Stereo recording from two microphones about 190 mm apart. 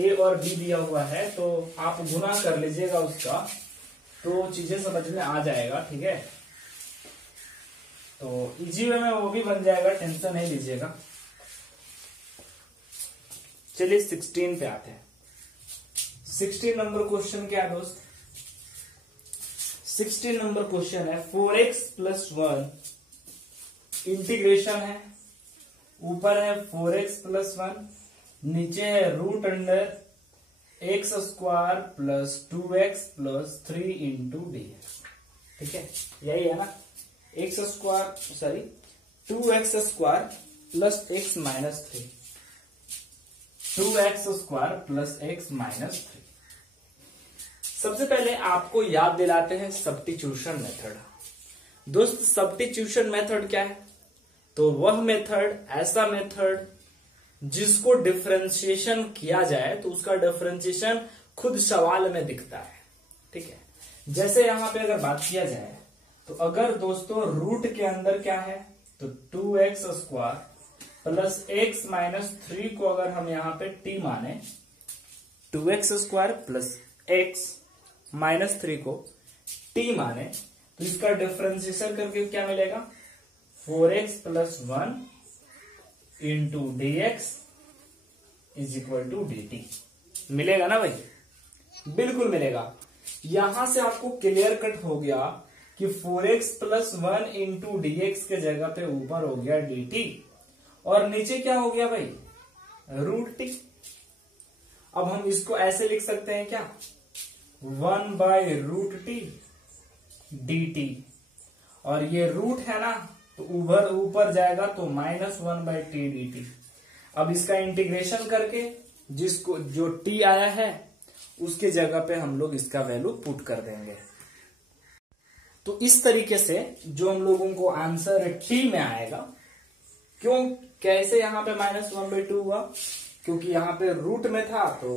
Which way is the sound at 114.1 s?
10° right (ahead or behind).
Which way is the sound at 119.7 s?
20° right (ahead or behind).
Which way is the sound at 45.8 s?
10° right (ahead or behind).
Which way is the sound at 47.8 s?
Centre (ahead or behind).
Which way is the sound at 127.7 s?
5° right (ahead or behind).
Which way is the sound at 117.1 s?
15° right (ahead or behind).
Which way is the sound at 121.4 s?
15° right (ahead or behind).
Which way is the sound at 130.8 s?
5° right (ahead or behind).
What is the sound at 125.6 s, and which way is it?
A woman's voice, 20° right (ahead or behind).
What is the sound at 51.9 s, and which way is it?
Speech, 5° right (ahead or behind).